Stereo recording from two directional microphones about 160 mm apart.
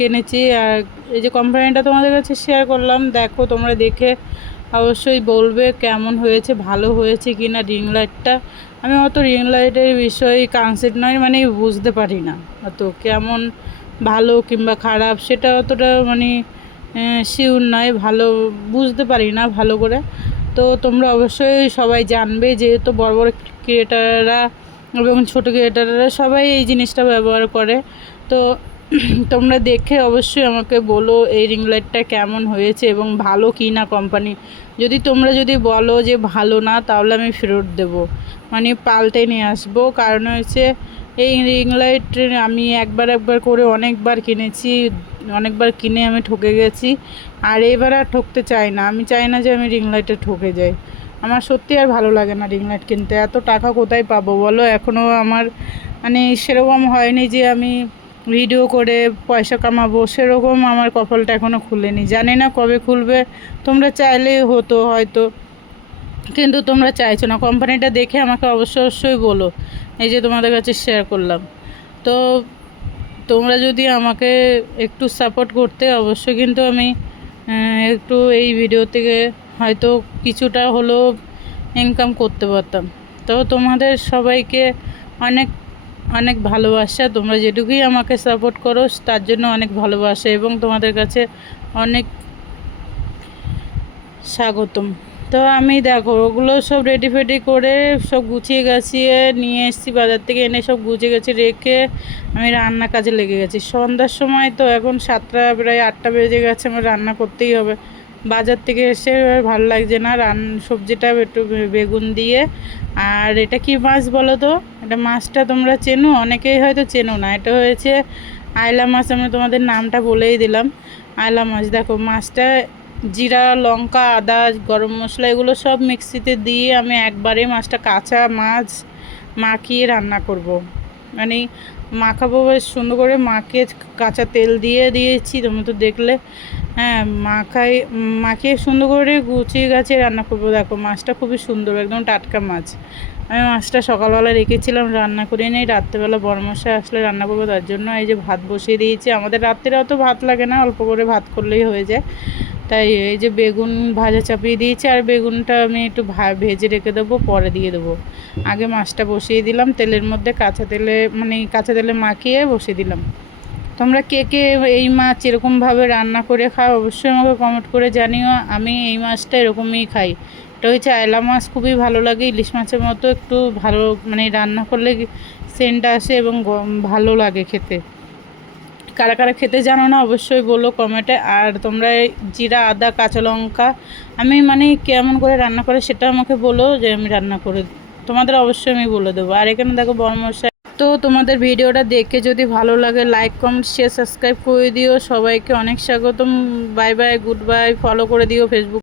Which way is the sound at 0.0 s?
55° left (ahead or behind).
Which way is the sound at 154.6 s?
50° left (ahead or behind).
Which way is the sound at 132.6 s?
40° left (ahead or behind).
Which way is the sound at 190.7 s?
60° left (ahead or behind).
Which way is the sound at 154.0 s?
50° left (ahead or behind).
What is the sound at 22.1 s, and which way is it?
Speech, 50° left (ahead or behind).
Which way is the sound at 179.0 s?
50° left (ahead or behind).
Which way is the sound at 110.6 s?
50° left (ahead or behind).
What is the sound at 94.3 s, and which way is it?
Speech, 50° left (ahead or behind).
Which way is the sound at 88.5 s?
55° left (ahead or behind).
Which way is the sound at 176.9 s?
50° left (ahead or behind).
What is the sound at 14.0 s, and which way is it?
Speech, 55° left (ahead or behind).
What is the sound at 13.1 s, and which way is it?
Speech, 45° left (ahead or behind).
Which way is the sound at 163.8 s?
50° left (ahead or behind).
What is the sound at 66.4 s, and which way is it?
Speech, 60° left (ahead or behind).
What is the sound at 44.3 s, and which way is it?
Speech, 55° left (ahead or behind).